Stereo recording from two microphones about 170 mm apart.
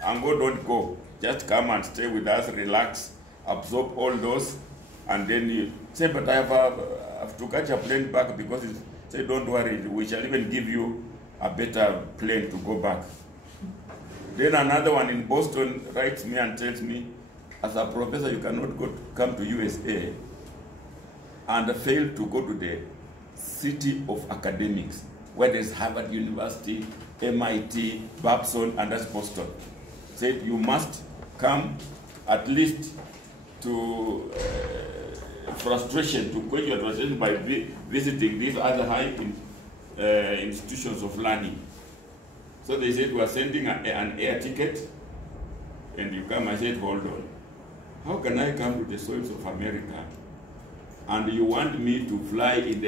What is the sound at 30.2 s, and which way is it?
A man's voice, 20° right (ahead or behind).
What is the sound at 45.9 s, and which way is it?
A man's voice, 45° right (ahead or behind).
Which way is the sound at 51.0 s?
45° right (ahead or behind).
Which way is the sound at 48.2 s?
40° right (ahead or behind).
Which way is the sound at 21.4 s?
20° right (ahead or behind).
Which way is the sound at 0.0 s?
25° right (ahead or behind).